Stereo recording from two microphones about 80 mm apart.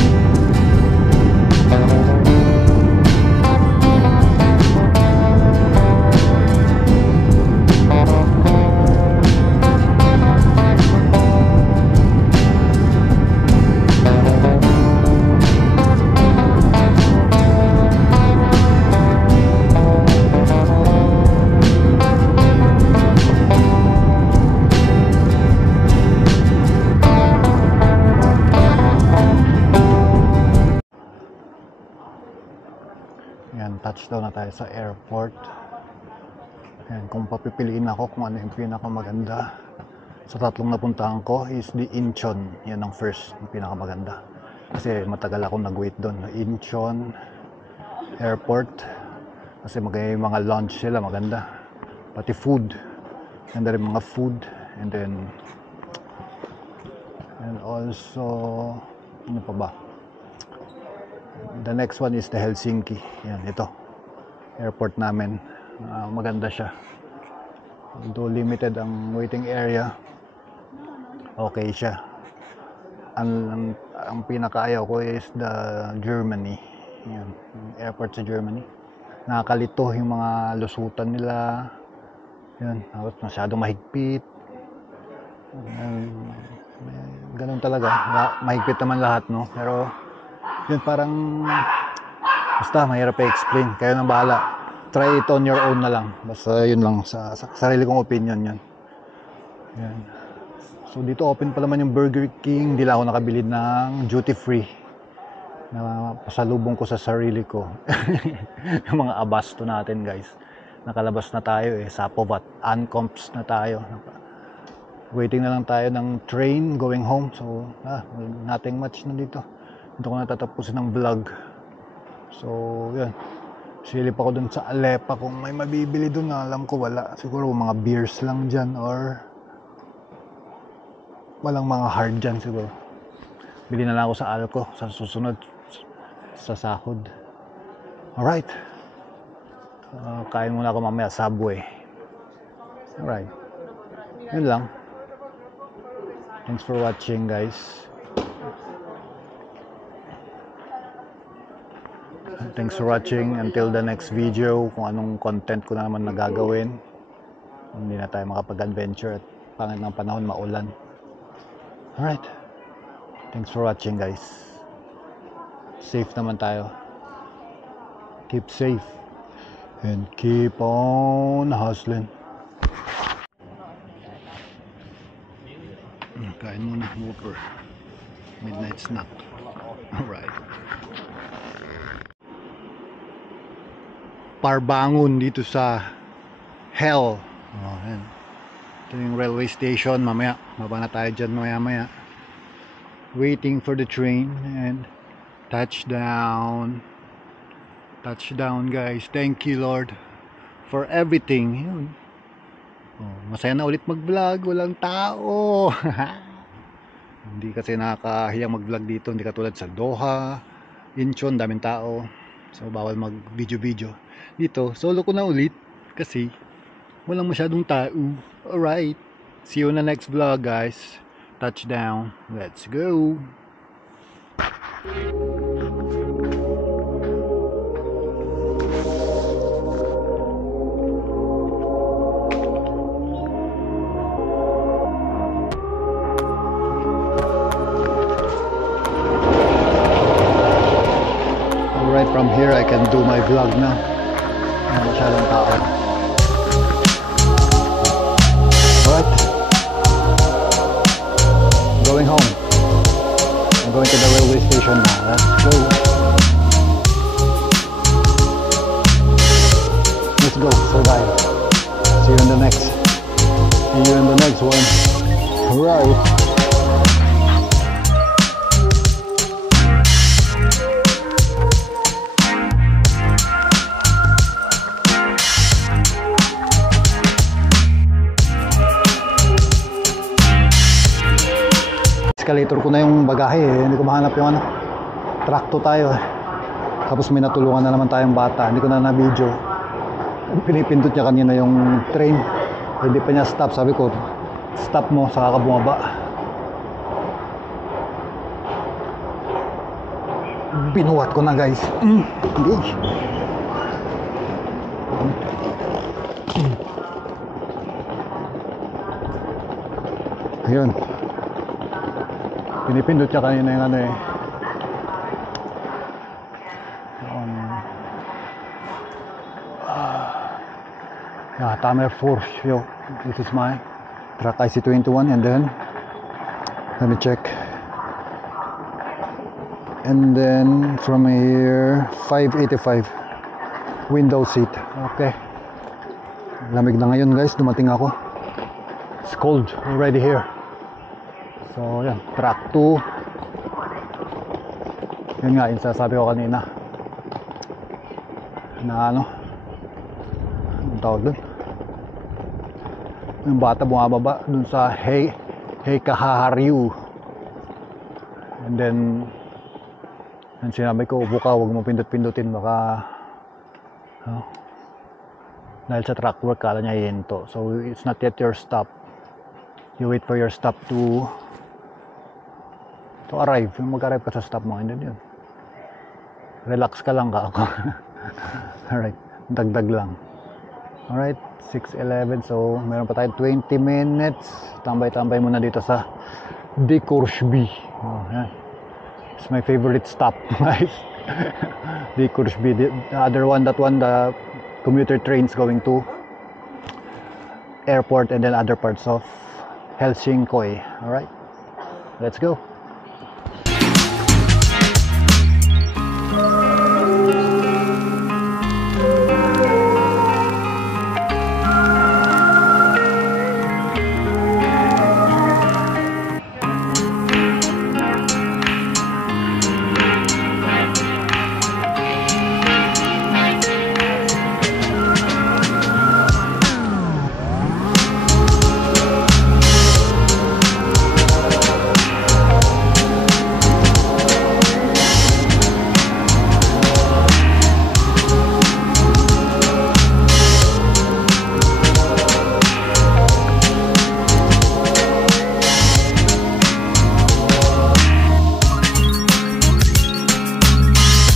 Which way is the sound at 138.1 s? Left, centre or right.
Centre.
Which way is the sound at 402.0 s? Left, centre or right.
Centre.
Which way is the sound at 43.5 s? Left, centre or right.
Left.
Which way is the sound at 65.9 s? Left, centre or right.
Centre.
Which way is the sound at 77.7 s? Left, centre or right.
Left.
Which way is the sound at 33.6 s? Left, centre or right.
Left.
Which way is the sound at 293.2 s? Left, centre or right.
Centre.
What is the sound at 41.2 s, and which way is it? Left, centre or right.
Speech, left.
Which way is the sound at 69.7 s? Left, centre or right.
Centre.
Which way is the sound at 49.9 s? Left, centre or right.
Left.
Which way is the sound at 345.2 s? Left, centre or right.
Left.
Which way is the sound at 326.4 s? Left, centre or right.
Left.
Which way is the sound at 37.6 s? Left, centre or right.
Left.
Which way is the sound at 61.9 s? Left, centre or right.
Left.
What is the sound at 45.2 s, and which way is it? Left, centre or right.
A man's voice, left.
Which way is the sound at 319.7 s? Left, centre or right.
Left.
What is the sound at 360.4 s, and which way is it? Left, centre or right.
Speech, centre.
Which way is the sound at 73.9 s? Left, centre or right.
Centre.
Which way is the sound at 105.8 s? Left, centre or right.
Left.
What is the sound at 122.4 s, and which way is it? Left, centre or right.
A man's voice, left.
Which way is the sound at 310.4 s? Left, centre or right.
Left.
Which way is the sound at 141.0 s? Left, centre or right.
Centre.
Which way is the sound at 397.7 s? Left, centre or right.
Centre.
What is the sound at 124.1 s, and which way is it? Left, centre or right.
Speech, centre.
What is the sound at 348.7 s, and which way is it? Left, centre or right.
A man's voice, left.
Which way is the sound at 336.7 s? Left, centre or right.
Centre.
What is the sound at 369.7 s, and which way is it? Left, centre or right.
Speech, left.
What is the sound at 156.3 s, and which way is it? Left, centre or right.
A man's voice, left.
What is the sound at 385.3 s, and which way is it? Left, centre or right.
Speech, left.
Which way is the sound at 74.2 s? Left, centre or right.
Left.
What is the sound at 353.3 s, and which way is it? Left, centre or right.
A man's voice, left.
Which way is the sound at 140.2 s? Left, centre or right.
Centre.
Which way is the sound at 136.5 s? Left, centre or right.
Left.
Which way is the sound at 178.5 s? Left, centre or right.
Centre.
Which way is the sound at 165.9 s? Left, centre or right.
Left.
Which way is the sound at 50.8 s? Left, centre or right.
Centre.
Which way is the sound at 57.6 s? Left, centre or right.
Left.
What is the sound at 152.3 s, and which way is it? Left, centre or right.
A man's voice, centre.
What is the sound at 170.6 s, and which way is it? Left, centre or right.
Speech, left.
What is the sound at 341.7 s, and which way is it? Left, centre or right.
A man's voice, centre.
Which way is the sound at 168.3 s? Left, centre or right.
Left.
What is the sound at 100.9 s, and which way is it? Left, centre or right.
Speech, left.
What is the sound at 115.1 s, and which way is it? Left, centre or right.
Speech, centre.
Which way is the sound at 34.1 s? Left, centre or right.
Left.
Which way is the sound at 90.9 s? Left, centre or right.
Left.